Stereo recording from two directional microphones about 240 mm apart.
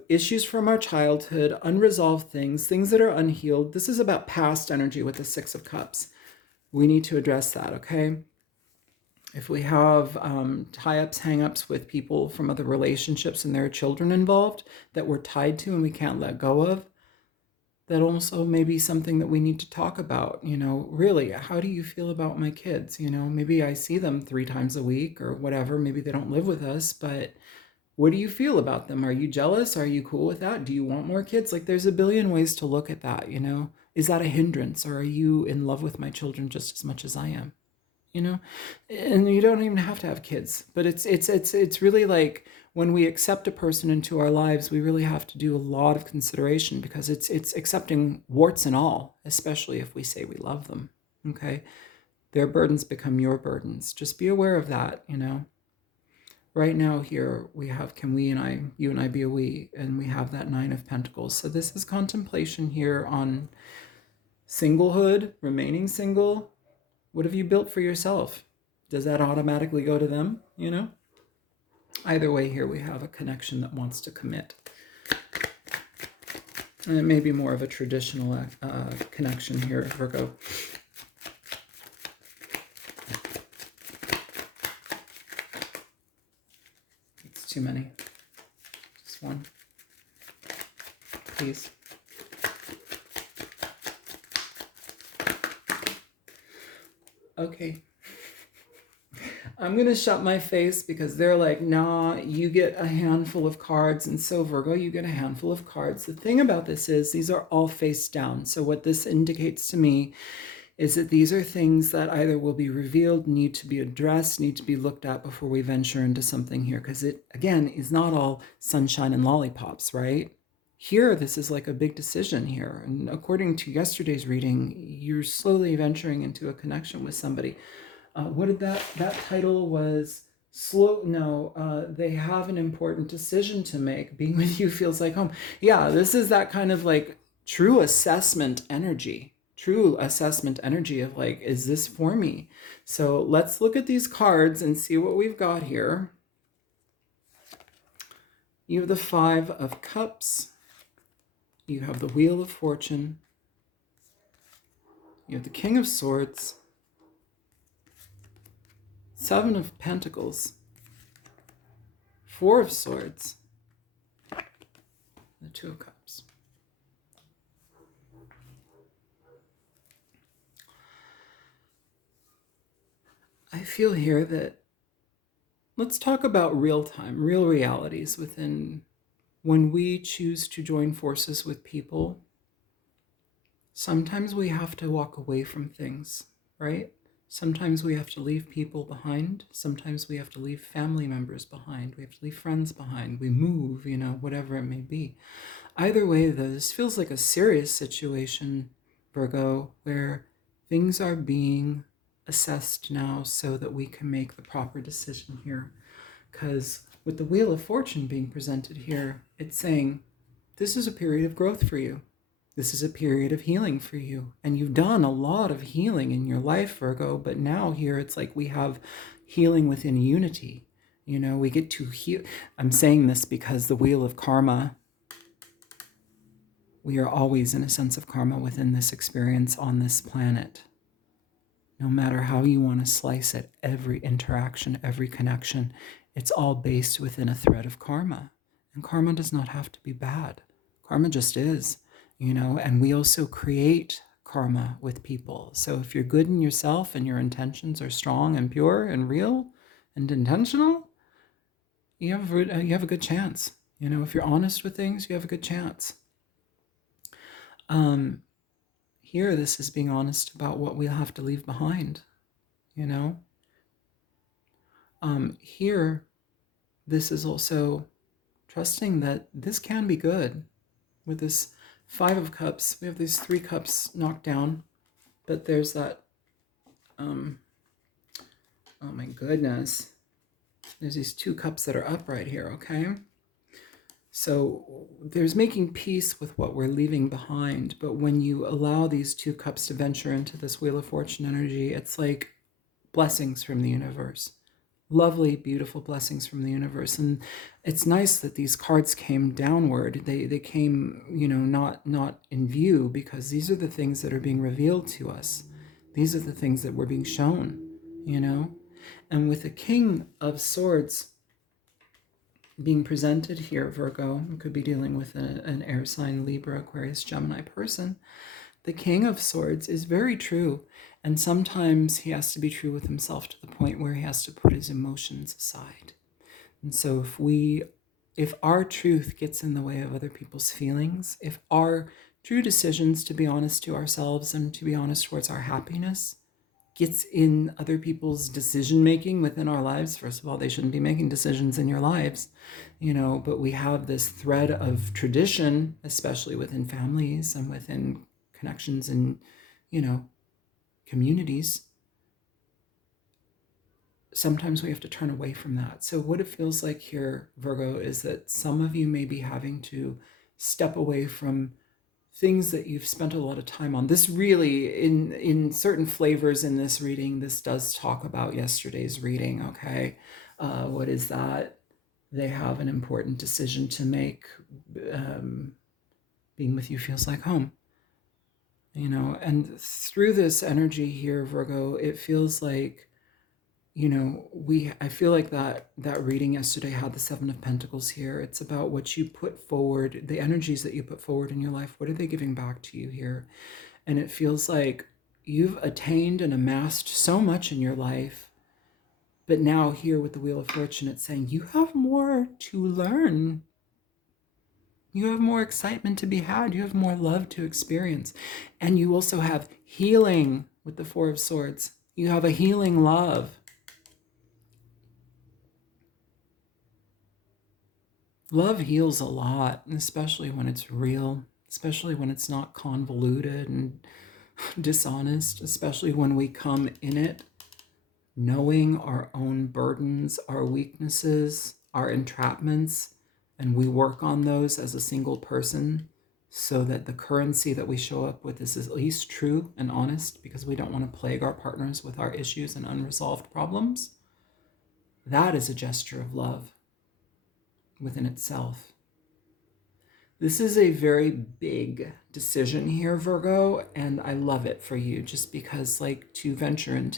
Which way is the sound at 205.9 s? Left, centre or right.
Left.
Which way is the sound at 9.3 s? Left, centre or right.
Left.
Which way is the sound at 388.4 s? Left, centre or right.
Left.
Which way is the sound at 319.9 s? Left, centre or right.
Left.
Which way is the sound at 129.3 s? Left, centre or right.
Left.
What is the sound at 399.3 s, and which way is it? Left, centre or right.
Speech, left.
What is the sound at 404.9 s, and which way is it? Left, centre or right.
Speech, left.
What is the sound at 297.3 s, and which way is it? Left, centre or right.
Speech, left.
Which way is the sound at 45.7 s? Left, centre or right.
Left.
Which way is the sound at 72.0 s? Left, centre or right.
Left.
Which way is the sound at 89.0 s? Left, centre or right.
Left.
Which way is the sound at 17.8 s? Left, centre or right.
Left.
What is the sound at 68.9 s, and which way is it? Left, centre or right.
Speech, left.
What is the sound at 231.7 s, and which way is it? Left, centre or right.
Speech, left.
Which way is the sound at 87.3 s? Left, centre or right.
Left.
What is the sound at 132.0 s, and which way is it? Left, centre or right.
Speech, left.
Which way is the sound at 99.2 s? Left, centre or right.
Left.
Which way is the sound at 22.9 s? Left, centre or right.
Left.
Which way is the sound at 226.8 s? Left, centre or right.
Left.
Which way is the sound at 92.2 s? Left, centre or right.
Left.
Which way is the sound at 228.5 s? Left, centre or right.
Left.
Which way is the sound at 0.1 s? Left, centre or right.
Left.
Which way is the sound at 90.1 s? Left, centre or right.
Left.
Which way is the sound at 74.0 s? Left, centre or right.
Left.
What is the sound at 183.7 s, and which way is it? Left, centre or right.
Speech, left.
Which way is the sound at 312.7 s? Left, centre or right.
Left.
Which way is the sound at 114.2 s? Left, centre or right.
Left.